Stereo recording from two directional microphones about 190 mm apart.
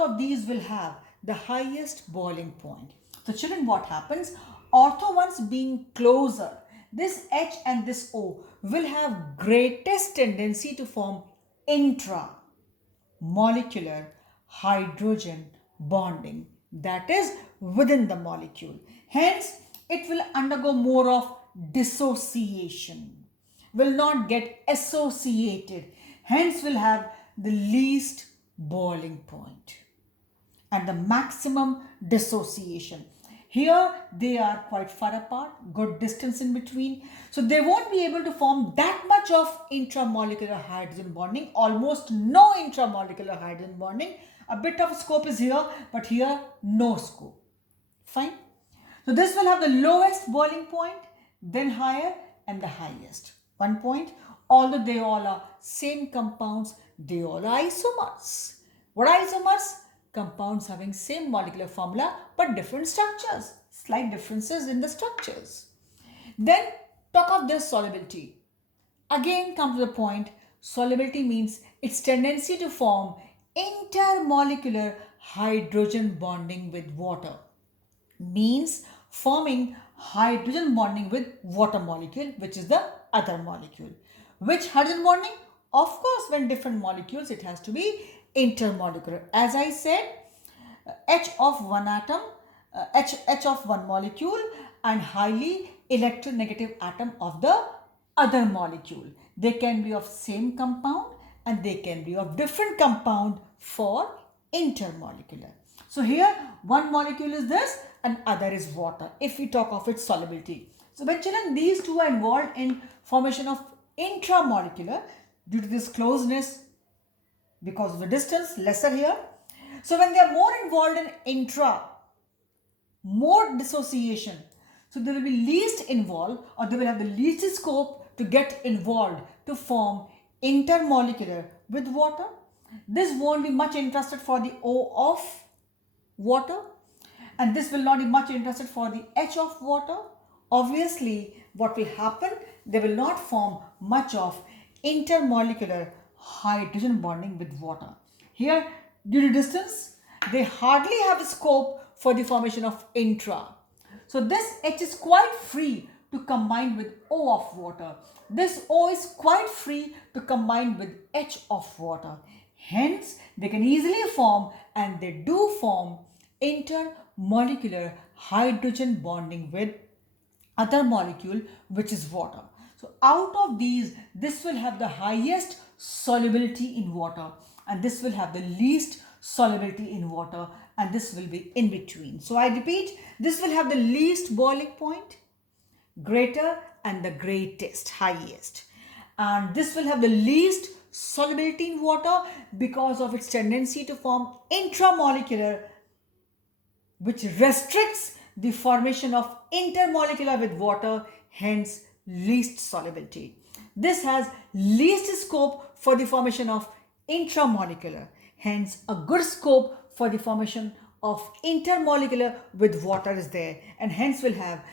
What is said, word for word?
of these will have the highest boiling point. So children, what happens? Ortho ones being closer, this H and this O will have greatest tendency to form intramolecular hydrogen bonding, that is within the molecule. Hence, it will undergo more of dissociation, will not get associated, hence will have the least boiling point and the maximum dissociation. Here they are quite far apart, good distance in between. So they won't be able to form that much of intramolecular hydrogen bonding, almost no intramolecular hydrogen bonding. A bit of scope is here, but here no scope. Fine. So this will have the lowest boiling point, then higher and the highest. One point, although they all are same compounds, they all are isomers. What are isomers? Compounds having same molecular formula but different structures, slight differences in the structures. Then talk of their solubility. Again come to the point, solubility means its tendency to form intermolecular hydrogen bonding with water, means forming hydrogen bonding with water molecule, which is the other molecule. Which hydrogen bonding? Of course, when different molecules, it has to be intermolecular. As I said, H of one atom, uh, H, H of one molecule and highly electronegative atom of the other molecule. They can be of same compound and they can be of different compound for intermolecular. So here one molecule is this and other is water if we talk of its solubility. So when children, these two are involved in formation of intramolecular due to this closeness, because of the distance lesser here. So when they are more involved in intra, more dissociation, so they will be least involved or they will have the least scope to get involved to form intermolecular with water. This won't be much interested for the O of water and this will not be much interested for the H of water. Obviously, what will happen, they will not form much of intermolecular hydrogen bonding with water. Here, due to distance, they hardly have a scope for the formation of intra. So this H is quite free to combine with O of water. This O is quite free to combine with H of water. Hence, they can easily form and they do form intermolecular hydrogen bonding with other molecule, which is water. So out of these, this will have the highest solubility in water and this will have the least solubility in water and this will be in between. So I repeat, this will have the least boiling point, greater and the greatest, highest. And this will have the least solubility in water because of its tendency to form intramolecular, which restricts the formation of intermolecular with water, hence least solubility. This has least scope for the formation of intramolecular, hence a good scope for the formation of intermolecular with water is there and hence will have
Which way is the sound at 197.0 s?
35° left (ahead or behind).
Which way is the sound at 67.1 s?
35° left (ahead or behind).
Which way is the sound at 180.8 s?
30° left (ahead or behind).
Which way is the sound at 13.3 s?
35° left (ahead or behind).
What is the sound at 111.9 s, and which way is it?
A woman's voice, 30° left (ahead or behind).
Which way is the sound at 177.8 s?
30° left (ahead or behind).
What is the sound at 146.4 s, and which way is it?
A woman's voice, 25° left (ahead or behind).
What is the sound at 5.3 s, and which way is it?
A woman's voice, 35° left (ahead or behind).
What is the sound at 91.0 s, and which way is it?
A woman's voice, 35° left (ahead or behind).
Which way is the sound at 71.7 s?
35° left (ahead or behind).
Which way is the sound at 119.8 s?
35° left (ahead or behind).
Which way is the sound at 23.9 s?
35° left (ahead or behind).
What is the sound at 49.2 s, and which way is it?
A woman's voice, 30° left (ahead or behind).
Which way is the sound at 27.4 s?
35° left (ahead or behind).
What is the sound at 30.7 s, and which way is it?
Speech, 35° left (ahead or behind).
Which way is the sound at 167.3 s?
30° left (ahead or behind).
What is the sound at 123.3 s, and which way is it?
A woman's voice, 40° left (ahead or behind).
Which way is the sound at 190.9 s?
35° left (ahead or behind).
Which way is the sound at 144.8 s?
35° left (ahead or behind).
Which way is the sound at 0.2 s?
35° left (ahead or behind).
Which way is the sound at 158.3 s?
25° left (ahead or behind).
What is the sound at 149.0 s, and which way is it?
A woman's voice, 30° left (ahead or behind).